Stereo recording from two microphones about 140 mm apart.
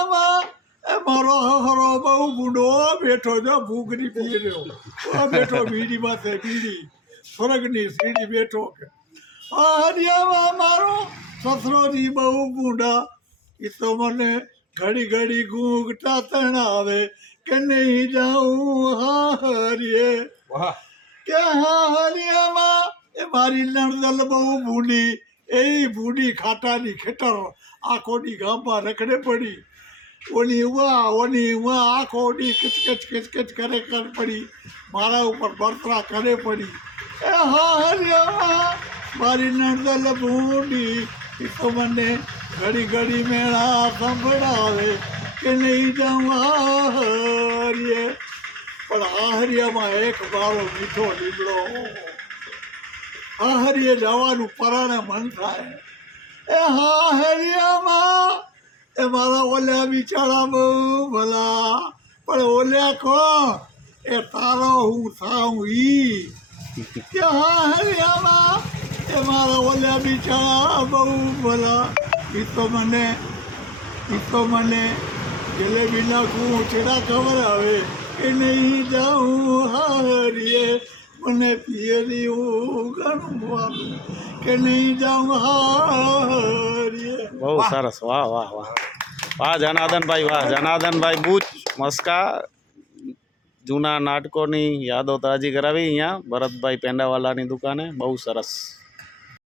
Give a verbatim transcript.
મારો હરો બહુ બુડો બેઠો જો ભૂખની પી રહ્યો બેઠો બીડી માથે બીડી સ્વર્ગની સીડી બેઠો કે હરિયામાં મારો સસરોજી બહુ બુડા એ તો મને ઘડી ઘડી ઘૂંઘટા તણાવે કે નહીં જાઉં હા હરિયે કે હા હરિયામાં એ મારી નણદલ બહુ બુડી એ બુડી ખાટાની ખેતર આંખોની ગામમાં રખડે પડી ઓની ઉવા ઓની ઉવા આંખો ઓની કિચકચ કિચકચ કરે કર પડી મારા ઉપર બળતરા કરે પડી એ હા હરિયામાં મારી નણદલ બુડી એ તો મને ઘડી ઘડી મેળા સંભળાવે કે નહીં જાઉં હરિયે પણ આહરિયામાં એક મારો મીઠો લીમડો આહરિયે જવાનું પરાણે મન થાય એ આહરિયામાં એ મારા ઓલ્યા બિચારા બહુ ભલા પણ ઓલ્યા કોણ એ તારો હું થાઉં ઈ કે આહરિયામાં એ મારા ઓલ્યા બિચારા બહુ ભલા એ તો મને એ તો મને જલેબી નાખું છેડા ખબર આવે કે નહીં જાઉં હારીએ મને પિયરી હું ઘણું કે નહીં જાઉં હારીએ. બહુ સરસ, વાહ વાહ વાહ વાહ જનાર્દનભાઈ, વાહ જનાર્દનભાઈ બુચ મસ્કા જૂના નાટકોની યાદો તાજી કરાવી અહીંયા ભરતભાઈ પેંડાવાલાની દુકાને. બહુ સરસ.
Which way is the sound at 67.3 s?
30° right (ahead or behind).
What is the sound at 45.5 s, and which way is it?
Music, 25° right (ahead or behind).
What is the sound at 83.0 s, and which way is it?
Music, 25° right (ahead or behind).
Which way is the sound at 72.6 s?
25° right (ahead or behind).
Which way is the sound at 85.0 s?
30° right (ahead or behind).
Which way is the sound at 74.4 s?
30° right (ahead or behind).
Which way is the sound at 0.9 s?
25° right (ahead or behind).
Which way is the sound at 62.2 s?
30° right (ahead or behind).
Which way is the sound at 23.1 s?
25° right (ahead or behind).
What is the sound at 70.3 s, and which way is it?
Speech, 30° right (ahead or behind).